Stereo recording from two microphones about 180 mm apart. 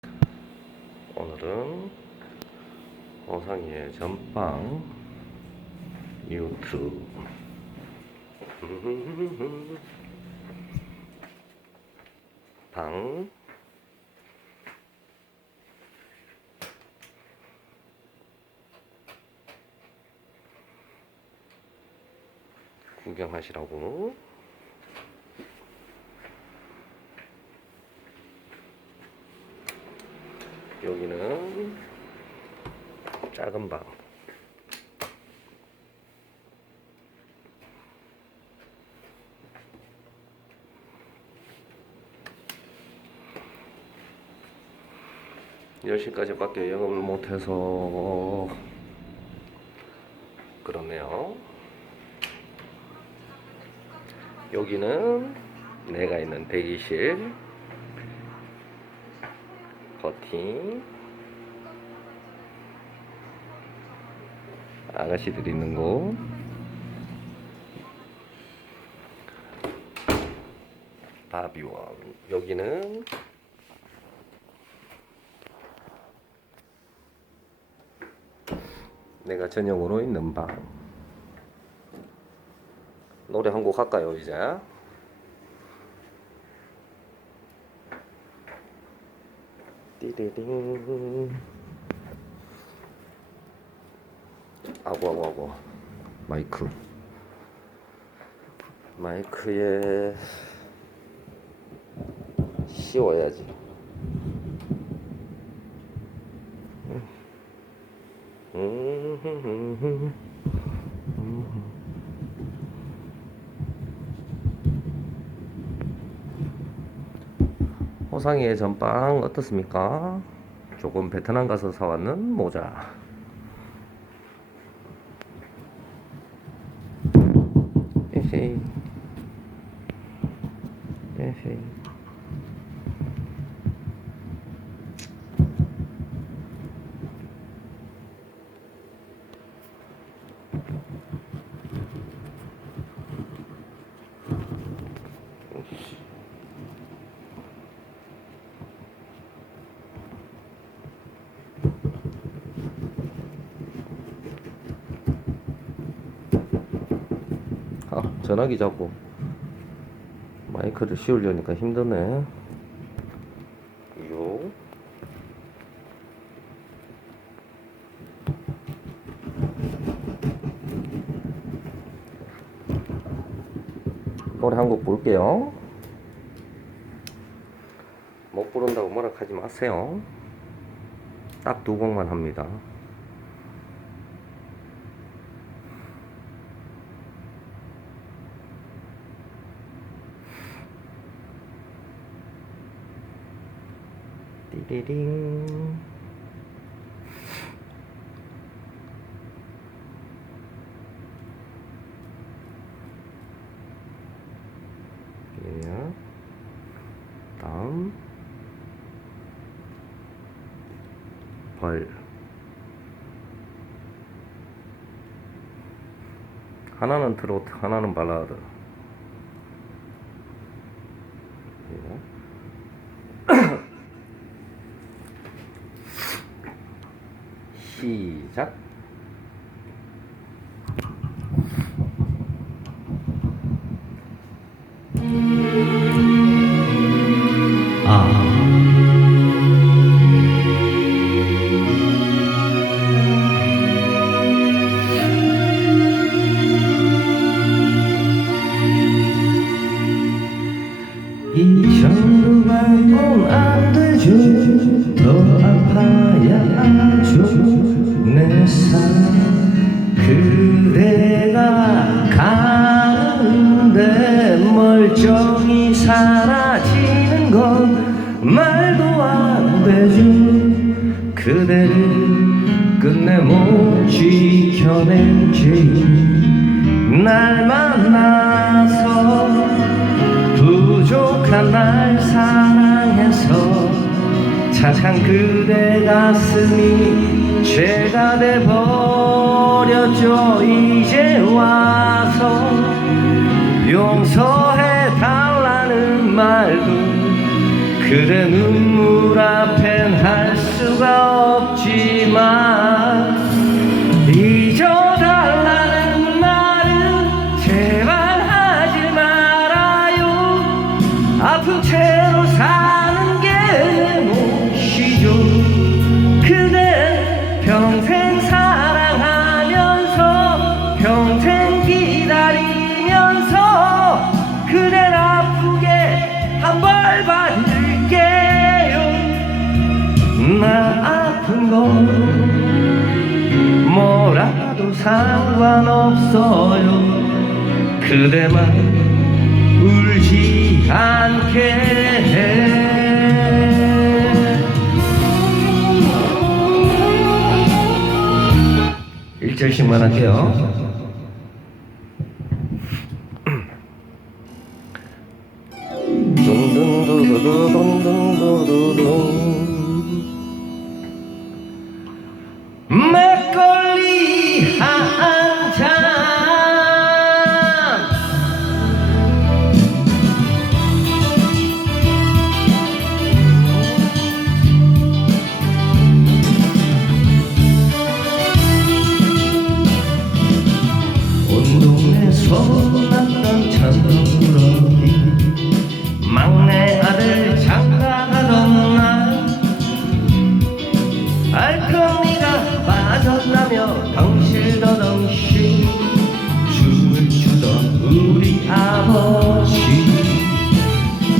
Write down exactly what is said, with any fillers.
오늘은 호상이의 전빵 유튜브. 방 구경하시라고. 여기는 작은 방. 열 시까지 밖에 영업을 못해서 그렇네요. 여기는 내가 있는 대기실, 버팅, 아가씨들 있는 곳, 바비원. 여기는 내가 전용으로 있는 방. 노래 한 곡 할까요 이제? 띠리링. 아고 아고 아고. 마이크 마이크에 씌워야지. 음. 호상이의 전빵 어떻습니까? 조금 베트남 가서 사왔는 모자. 에헤이 에헤이. 아, 전화기 잡고 마이크를 씌우려니까 힘드네. 요. 노래 한 곡 볼게요. 못 부른다고 뭐라 하지 마세요. 딱 두 곡만 합니다. 띠리링. Gini ya. 다음 벌. 하나는 트로트, 하나는 발라드. 시작. 아. 이 정도만은 안 되죠. 너 아파야 아주 내 사랑 그대가 가는데 멀쩡히 사라지는 건 말도 안 되죠. 그대를 끝내 못 지켜낸지 날 만나서 부족한 날 사랑해서 착한 그대 가슴이 죄가 돼버렸죠. 이제 와서 용서해달라는 말도 그대 눈물 앞엔 할 수가 없지만 잊어달라는 말은 제발 하지 말아요. 아픈 채로 사는 게 내 몫이죠. 그대 평생 사랑하면서 평생 기다리면서 그댈 아프게 한 벌 받을게요. 나 아픈 건 뭐라도 상관없어요. 그대만 울지 않게 해. 일 절씩만 할게요. 막걸리 한 잔 온 동네 소문났던 천둥꾸러기 막내 아들 장가가던 날 알콩니가 빠졌다며 덩실더덩실 춤을 추던 우리 아버지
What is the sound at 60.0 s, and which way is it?
Speech, 10° left (ahead or behind).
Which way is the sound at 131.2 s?
Centre (ahead or behind).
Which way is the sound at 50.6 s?
10° right (ahead or behind).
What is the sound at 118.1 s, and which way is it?
Speech, centre (ahead or behind).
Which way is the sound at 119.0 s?
5° left (ahead or behind).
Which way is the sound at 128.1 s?
Centre (ahead or behind).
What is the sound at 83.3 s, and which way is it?
Speech, centre (ahead or behind).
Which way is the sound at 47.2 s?
Centre (ahead or behind).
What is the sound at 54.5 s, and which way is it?
Speech, 10° left (ahead or behind).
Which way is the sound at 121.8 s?
5° right (ahead or behind).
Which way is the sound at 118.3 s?
15° left (ahead or behind).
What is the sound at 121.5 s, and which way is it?
Speech, 15° left (ahead or behind).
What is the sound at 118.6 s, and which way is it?
Speech, 5° right (ahead or behind).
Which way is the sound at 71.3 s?
Centre (ahead or behind).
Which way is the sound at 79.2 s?
Centre (ahead or behind).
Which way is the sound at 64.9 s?
10° left (ahead or behind).